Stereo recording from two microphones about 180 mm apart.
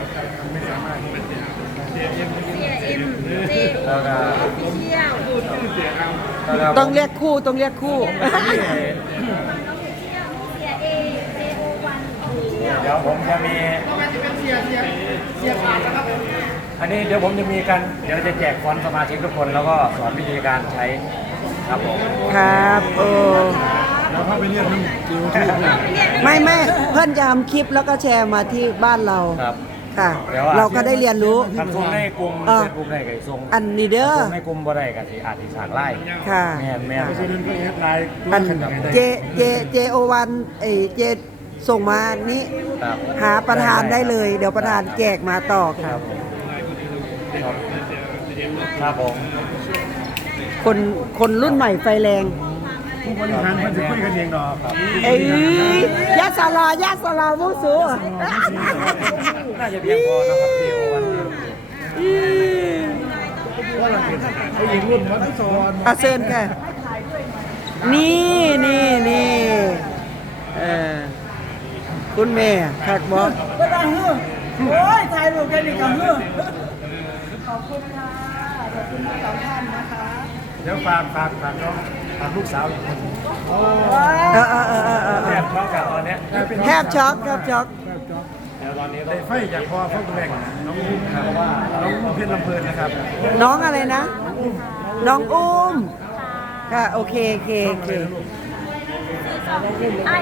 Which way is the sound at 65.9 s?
5° left (ahead or behind).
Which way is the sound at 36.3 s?
15° right (ahead or behind).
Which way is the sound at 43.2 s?
15° right (ahead or behind).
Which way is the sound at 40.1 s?
20° right (ahead or behind).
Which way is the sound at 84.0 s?
5° right (ahead or behind).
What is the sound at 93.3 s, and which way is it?
Speech, 10° right (ahead or behind).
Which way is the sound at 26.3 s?
15° right (ahead or behind).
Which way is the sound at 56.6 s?
5° right (ahead or behind).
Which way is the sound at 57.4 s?
15° left (ahead or behind).